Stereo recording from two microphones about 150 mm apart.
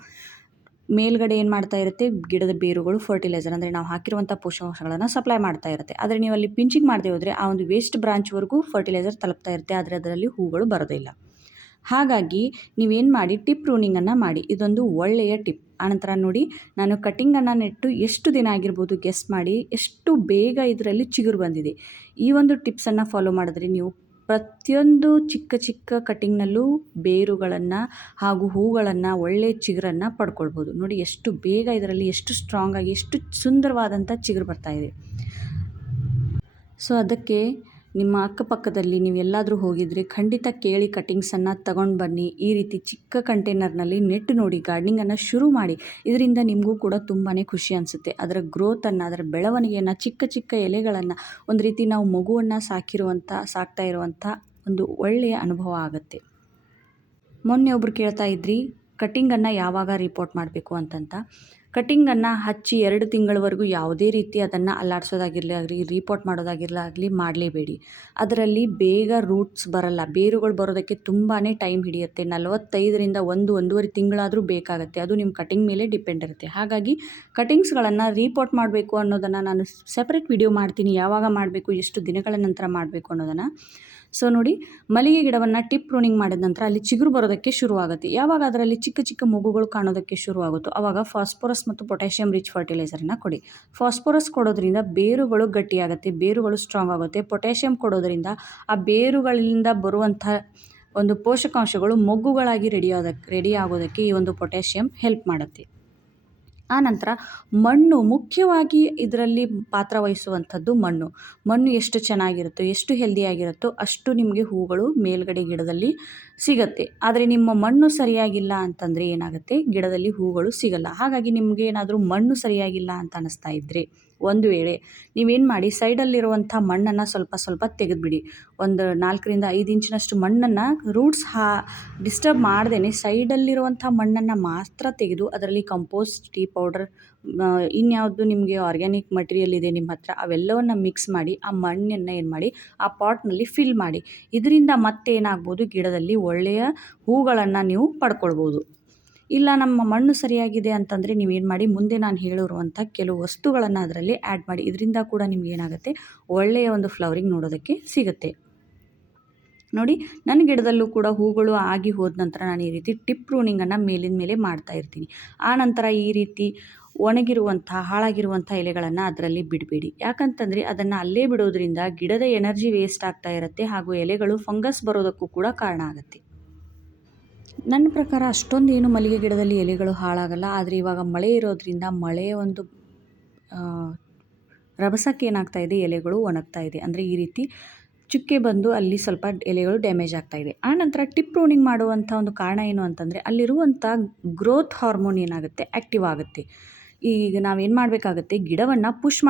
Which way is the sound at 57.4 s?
20° right (ahead or behind).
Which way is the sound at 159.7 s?
10° right (ahead or behind).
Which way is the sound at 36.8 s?
20° right (ahead or behind).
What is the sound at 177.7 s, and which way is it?
A woman's voice, 30° right (ahead or behind).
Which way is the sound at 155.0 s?
15° right (ahead or behind).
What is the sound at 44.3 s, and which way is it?
A woman's voice, 15° right (ahead or behind).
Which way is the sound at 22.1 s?
15° right (ahead or behind).